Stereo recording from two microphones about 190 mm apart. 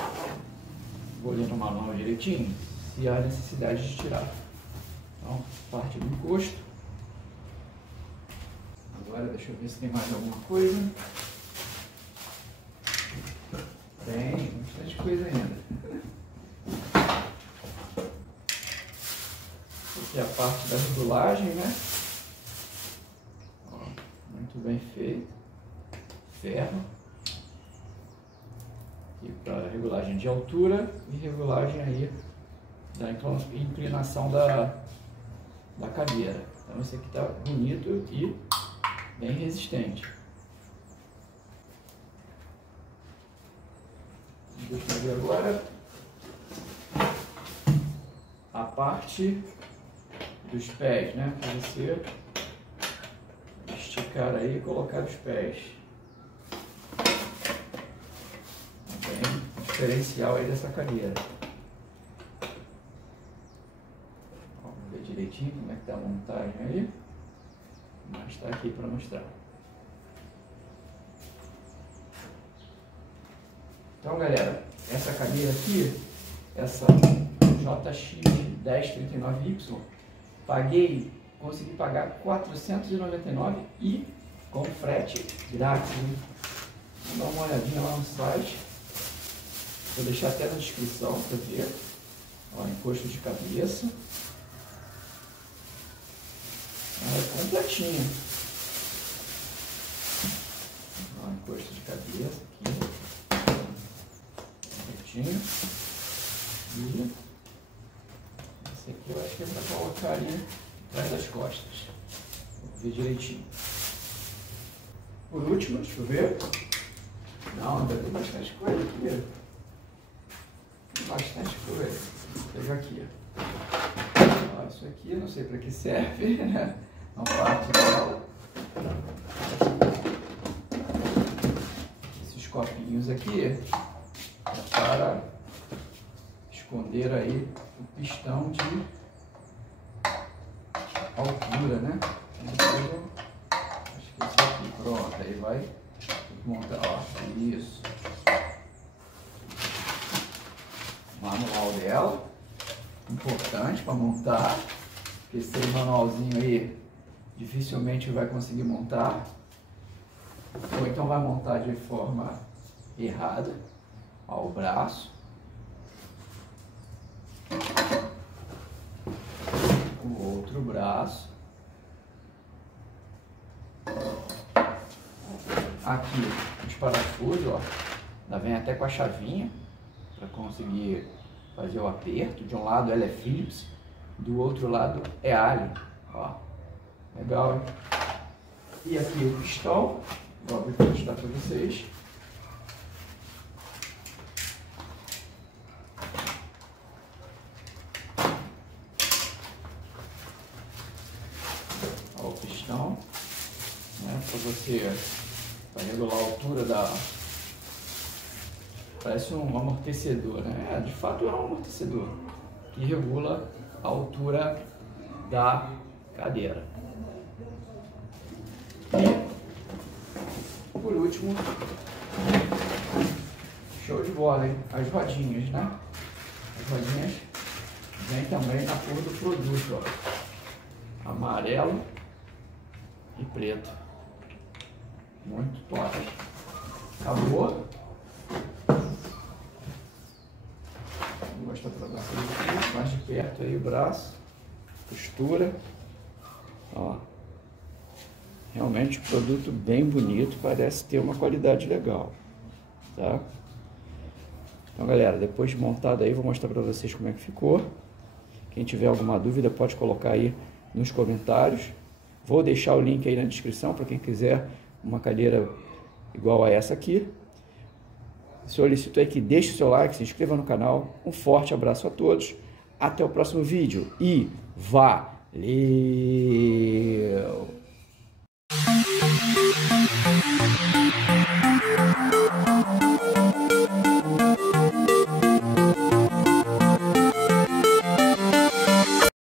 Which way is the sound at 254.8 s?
35° right (ahead or behind).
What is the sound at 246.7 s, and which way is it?
Speech, 35° right (ahead or behind).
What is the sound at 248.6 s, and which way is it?
Speech, 35° right (ahead or behind).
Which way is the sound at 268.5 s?
35° right (ahead or behind).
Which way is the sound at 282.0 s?
Centre (ahead or behind).